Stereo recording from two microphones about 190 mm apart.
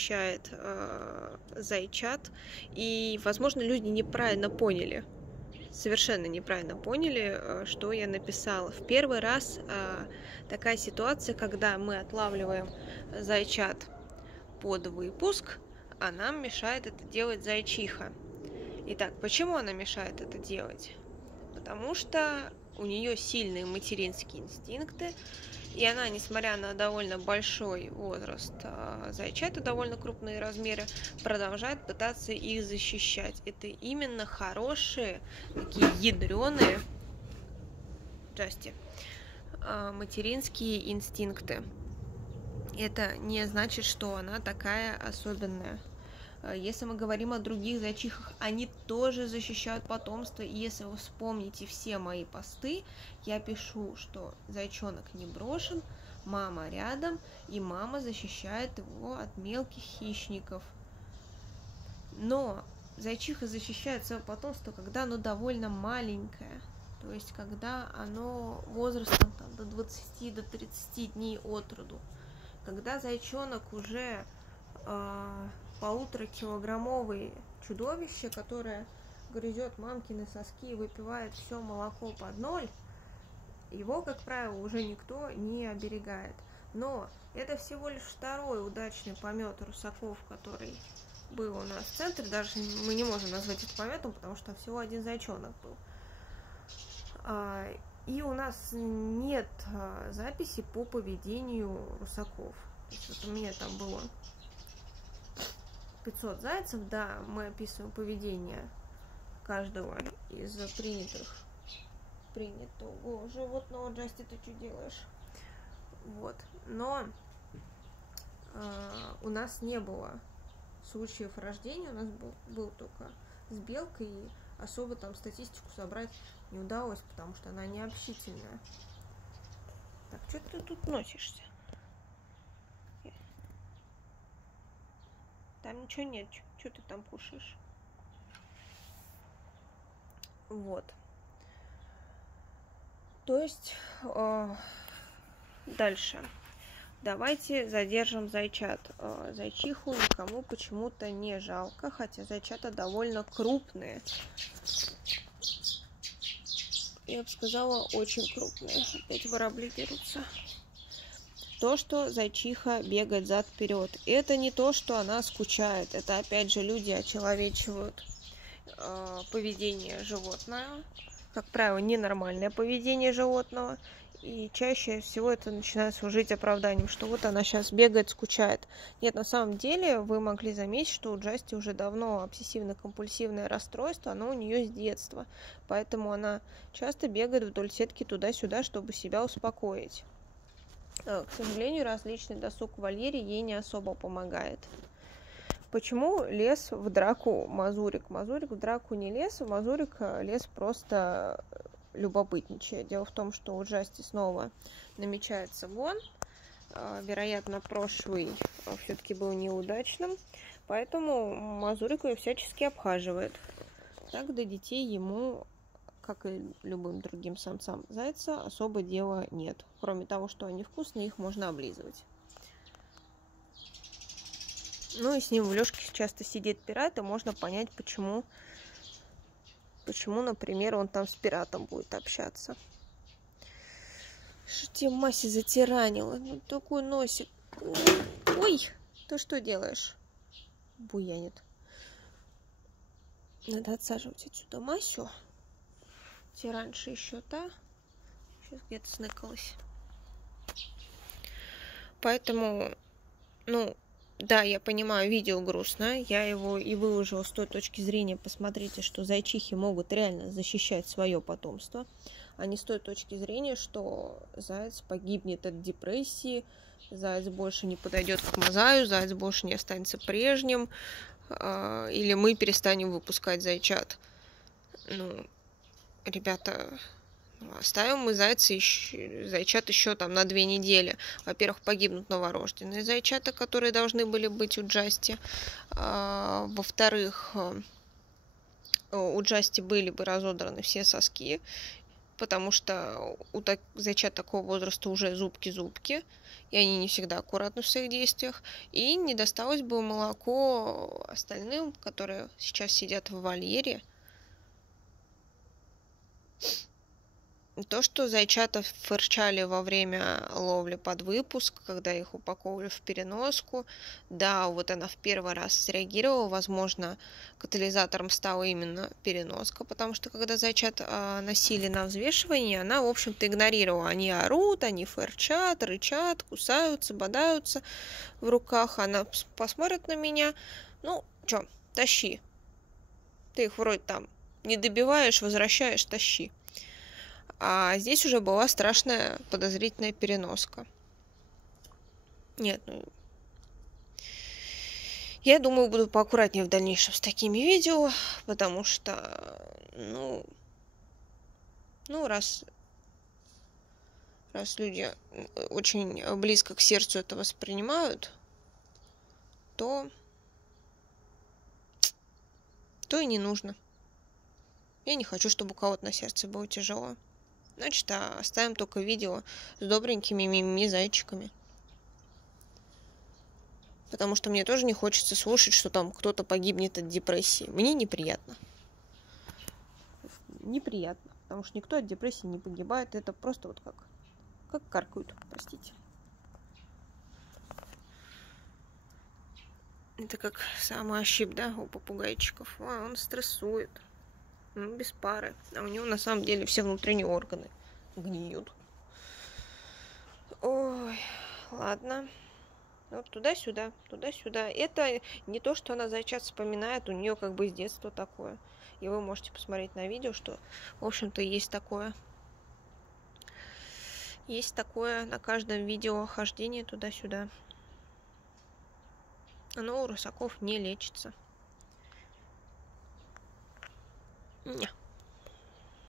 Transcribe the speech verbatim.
защищает э, зайчат. И, возможно, люди неправильно поняли, совершенно неправильно поняли, э, что я написала. В первый раз э, такая ситуация, когда мы отлавливаем зайчат под выпуск, а нам мешает это делать зайчиха. Итак, почему она мешает это делать? Потому что у нее сильные материнские инстинкты, и она, несмотря на довольно большой возраст зайчат и довольно крупные размеры, продолжает пытаться их защищать. Это именно хорошие, такие ядреные, здрасте, материнские инстинкты. Это не значит, что она такая особенная. Если мы говорим о других зайчихах, они тоже защищают потомство. И если вы вспомните все мои посты, я пишу, что зайчонок не брошен, мама рядом, и мама защищает его от мелких хищников. Но зайчиха защищает свое потомство, когда оно довольно маленькое. То есть, когда оно возрастом там, до двадцати, до тридцати дней от роду. Когда зайчонок уже э, полуторакилограммовое чудовище, которое грызет мамкины соски и выпивает все молоко под ноль, его, как правило, уже никто не оберегает. Но это всего лишь второй удачный помет русаков, который был у нас в центре. Даже мы не можем назвать это пометом, потому что всего один зайчонок был. И у нас нет записи по поведению русаков. То есть вот у меня там было пятьсот зайцев, да, мы описываем поведение каждого из принятых принятого животного. Джасти, ты что делаешь? Вот. Но э, у нас не было случаев рождения, у нас был, был только с белкой, и особо там статистику собрать не удалось, потому что она не общительная. Так, что ты тут носишься? Там ничего нет. Что ты там кушаешь? Вот. То есть, э, дальше. Давайте задержим зайчат. Э, зайчиху никому почему-то не жалко, хотя зайчата довольно крупные. Я бы сказала, очень крупные. Опять воробьи дерутся. То, что зайчиха бегает зад-вперед, это не то, что она скучает. Это, опять же, люди очеловечивают э, поведение животного. Как правило, ненормальное поведение животного. И чаще всего это начинает служить оправданием, что вот она сейчас бегает, скучает. Нет, на самом деле вы могли заметить, что у Джасти уже давно обсессивно-компульсивное расстройство, оно у нее с детства. Поэтому она часто бегает вдоль сетки туда-сюда, чтобы себя успокоить. К сожалению, различный досуг в вольере ей не особо помогает. Почему лез в драку Мазурик? Мазурик в драку не лез, Мазурик лез просто любопытничая. Дело в том, что у Джасти снова намечается гон. Вероятно, прошлый все-таки был неудачным, поэтому Мазурик ее всячески обхаживает. Так до детей ему, как и любым другим самцам зайца, особо дела нет. Кроме того, что они вкусные, их можно облизывать. Ну и с ним в лёжке часто сидит пират, и можно понять, почему, почему, например, он там с пиратом будет общаться. Что тебе Маси затиранила? Ну, такой носик. Ой, ты что делаешь? Буянит. Надо отсаживать отсюда Масю. Тиранша еще та. Сейчас где-то сныкалась. Поэтому, ну, да, я понимаю, видео грустное. Я его и выложила с той точки зрения. Посмотрите, что зайчихи могут реально защищать свое потомство. А не с той точки зрения, что заяц погибнет от депрессии, заяц больше не подойдет к мозаю, заяц больше не останется прежним, или мы перестанем выпускать зайчат. Ну, ребята, оставим мы зайца еще, зайчат еще там на две недели. Во-первых, погибнут новорожденные зайчата, которые должны были быть у Джасти. Во-вторых, у Джасти были бы разодраны все соски, потому что у так, зайчат такого возраста уже зубки-зубки, и они не всегда аккуратны в своих действиях. И не досталось бы молоко остальным, которые сейчас сидят в вольере. То, что зайчата фырчали во время ловли под выпуск, когда их упаковывали в переноску, да, вот она в первый раз среагировала, возможно, катализатором стала именно переноска, потому что когда зайчат а, носили на взвешивание, она, в общем-то, игнорировала. Они орут, они фырчат, рычат, кусаются, бодаются в руках. Она посмотрит на меня, ну, чё, тащи. Ты их вроде там не добиваешь, возвращаешь, тащи. А здесь уже была страшная подозрительная переноска. Нет, ну... Я думаю, буду поаккуратнее в дальнейшем с такими видео, потому что, ну... Ну, раз... Раз люди очень близко к сердцу это воспринимают, то... То и не нужно. Я не хочу, чтобы у кого-то на сердце было тяжело. Значит, оставим только видео с добренькими мими-зайчиками. Потому что мне тоже не хочется слушать, что там кто-то погибнет от депрессии. Мне неприятно. Неприятно. Потому что никто от депрессии не погибает. Это просто вот как... Как каркают, простите. Это как самоощип, да, у попугайчиков. А, он стрессует. Ну, без пары. А у него на самом деле все внутренние органы гниют. Ой, ладно. Вот туда-сюда, туда-сюда. Это не то, что она зайчат вспоминает, у нее как бы с детства такое. И вы можете посмотреть на видео, что, в общем-то, есть такое. Есть такое на каждом видео хождение туда-сюда. Оно у русаков не лечится. Не.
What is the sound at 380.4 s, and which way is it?
Speech, 25° right (ahead or behind).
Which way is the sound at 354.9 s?
15° left (ahead or behind).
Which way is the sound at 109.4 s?
5° right (ahead or behind).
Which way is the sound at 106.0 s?
10° right (ahead or behind).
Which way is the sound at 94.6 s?
10° right (ahead or behind).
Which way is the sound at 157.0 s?
40° left (ahead or behind).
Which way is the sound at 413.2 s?
10° left (ahead or behind).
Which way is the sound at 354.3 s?
15° left (ahead or behind).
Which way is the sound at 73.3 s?
15° left (ahead or behind).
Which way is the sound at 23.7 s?
5° left (ahead or behind).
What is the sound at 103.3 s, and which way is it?
Speech, 10° right (ahead or behind).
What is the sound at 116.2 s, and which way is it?
Speech, 15° left (ahead or behind).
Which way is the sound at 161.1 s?
25° right (ahead or behind).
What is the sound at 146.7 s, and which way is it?
Speech, 10° left (ahead or behind).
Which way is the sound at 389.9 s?
10° left (ahead or behind).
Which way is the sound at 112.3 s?
25° left (ahead or behind).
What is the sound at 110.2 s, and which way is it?
Speech, 15° left (ahead or behind).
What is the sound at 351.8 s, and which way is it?
A woman's voice, centre (ahead or behind).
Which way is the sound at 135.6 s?
5° left (ahead or behind).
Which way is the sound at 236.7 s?
30° right (ahead or behind).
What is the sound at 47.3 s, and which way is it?
Speech, centre (ahead or behind).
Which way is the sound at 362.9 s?
10° left (ahead or behind).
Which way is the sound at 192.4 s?
10° right (ahead or behind).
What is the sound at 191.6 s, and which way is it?
Speech, 10° right (ahead or behind).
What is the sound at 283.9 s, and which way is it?
A woman's voice, 15° left (ahead or behind).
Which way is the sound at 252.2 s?
5° right (ahead or behind).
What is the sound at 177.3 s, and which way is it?
Speech, 30° right (ahead or behind).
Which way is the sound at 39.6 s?
5° left (ahead or behind).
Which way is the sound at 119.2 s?
20° left (ahead or behind).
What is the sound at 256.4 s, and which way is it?
Speech, 15° right (ahead or behind).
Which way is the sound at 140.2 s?
10° left (ahead or behind).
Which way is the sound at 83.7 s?
10° left (ahead or behind).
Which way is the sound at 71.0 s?
Centre (ahead or behind).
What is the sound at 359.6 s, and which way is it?
Speech, 15° left (ahead or behind).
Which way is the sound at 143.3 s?
25° left (ahead or behind).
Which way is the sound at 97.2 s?
10° right (ahead or behind).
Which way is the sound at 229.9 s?
10° right (ahead or behind).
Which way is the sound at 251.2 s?
10° left (ahead or behind).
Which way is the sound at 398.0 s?
15° left (ahead or behind).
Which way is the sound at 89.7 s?
5° right (ahead or behind).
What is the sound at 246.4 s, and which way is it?
A woman's voice, 5° right (ahead or behind).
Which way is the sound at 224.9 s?
15° right (ahead or behind).